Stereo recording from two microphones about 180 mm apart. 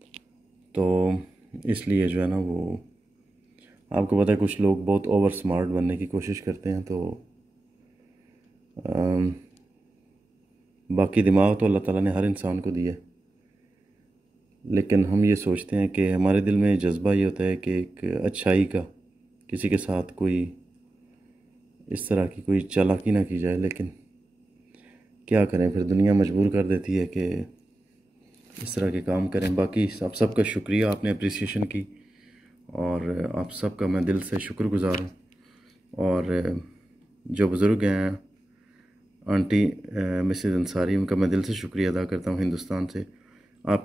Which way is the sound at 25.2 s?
10° right (ahead or behind).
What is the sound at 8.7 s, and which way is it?
Speech, 15° right (ahead or behind).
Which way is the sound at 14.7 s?
15° right (ahead or behind).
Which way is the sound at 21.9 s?
10° right (ahead or behind).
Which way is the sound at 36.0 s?
5° right (ahead or behind).